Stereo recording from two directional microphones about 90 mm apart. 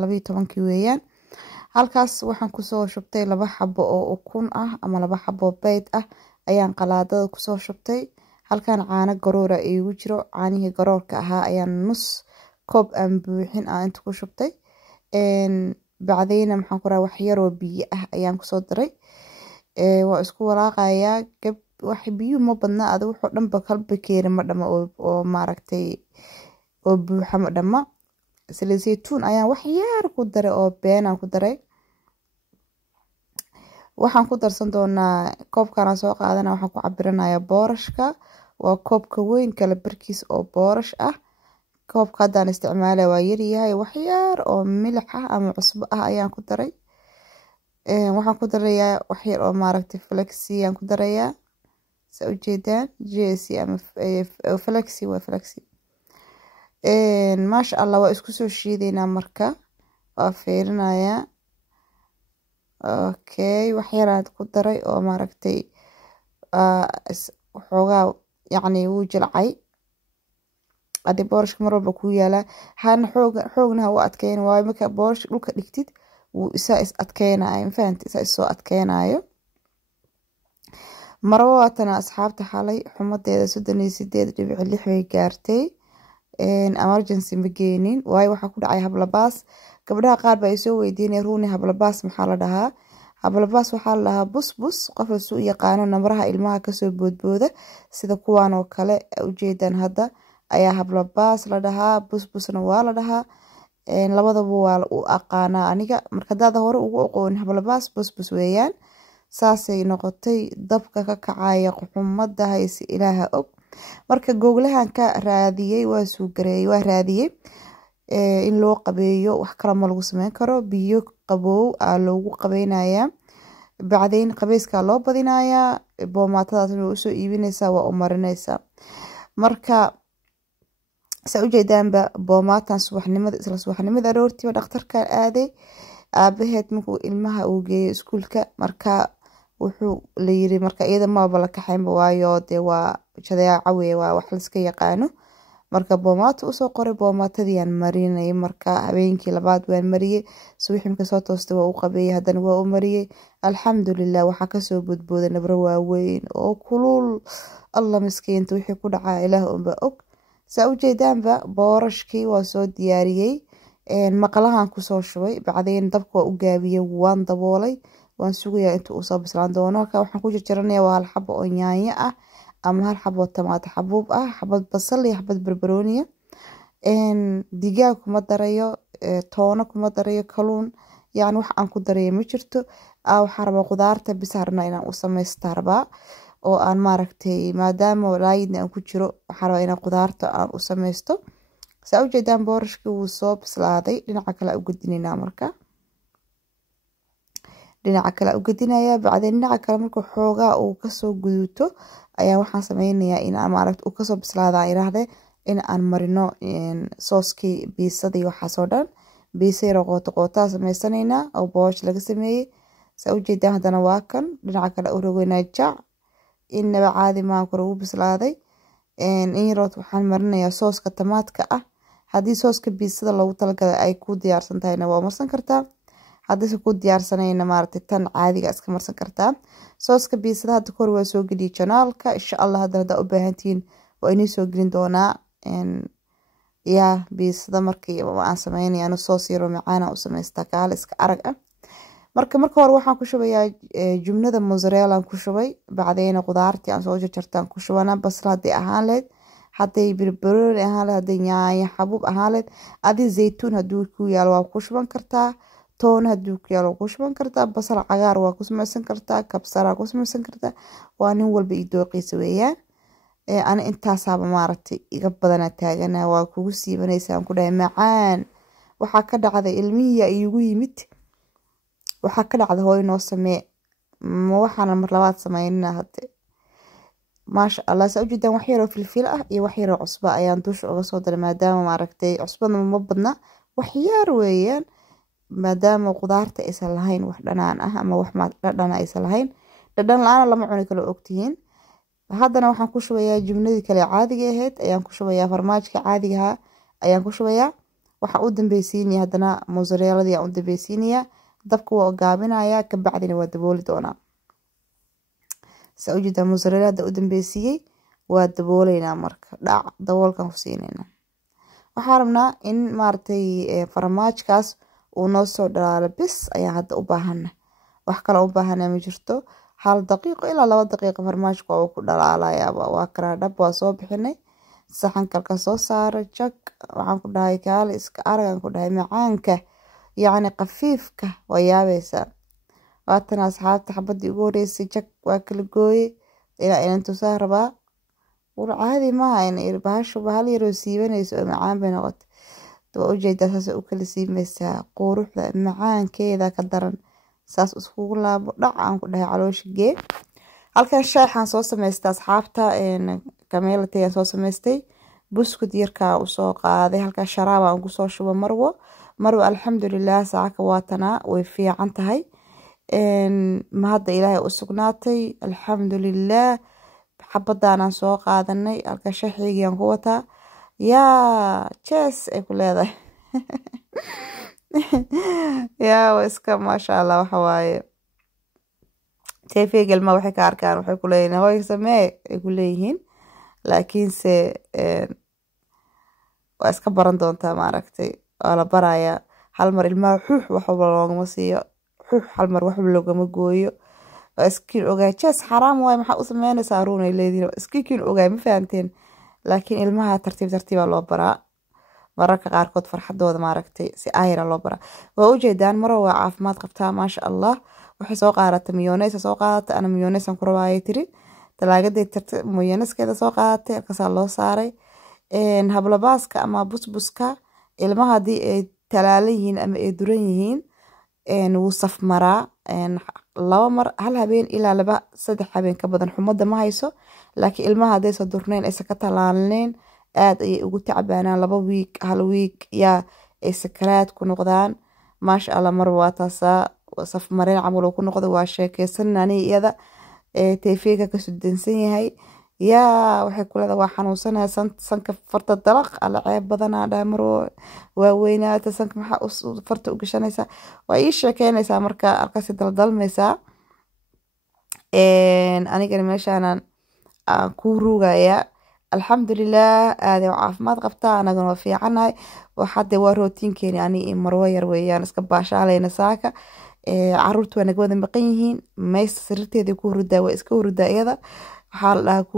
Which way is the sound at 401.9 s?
25° right (ahead or behind).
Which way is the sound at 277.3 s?
40° right (ahead or behind).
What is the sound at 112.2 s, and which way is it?
Speech, 40° right (ahead or behind).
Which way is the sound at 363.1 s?
10° right (ahead or behind).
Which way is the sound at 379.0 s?
25° right (ahead or behind).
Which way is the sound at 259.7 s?
40° right (ahead or behind).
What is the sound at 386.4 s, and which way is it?
Speech, 25° right (ahead or behind).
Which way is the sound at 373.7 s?
10° right (ahead or behind).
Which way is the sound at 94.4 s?
35° right (ahead or behind).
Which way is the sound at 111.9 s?
25° right (ahead or behind).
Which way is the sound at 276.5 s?
45° right (ahead or behind).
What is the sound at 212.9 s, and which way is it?
Speech, 40° right (ahead or behind).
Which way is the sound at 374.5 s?
30° right (ahead or behind).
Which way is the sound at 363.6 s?
25° right (ahead or behind).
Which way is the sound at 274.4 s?
40° right (ahead or behind).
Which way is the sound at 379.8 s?
25° right (ahead or behind).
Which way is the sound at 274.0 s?
25° right (ahead or behind).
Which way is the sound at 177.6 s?
45° right (ahead or behind).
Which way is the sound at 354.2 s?
25° right (ahead or behind).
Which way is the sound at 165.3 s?
45° right (ahead or behind).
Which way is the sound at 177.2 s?
25° right (ahead or behind).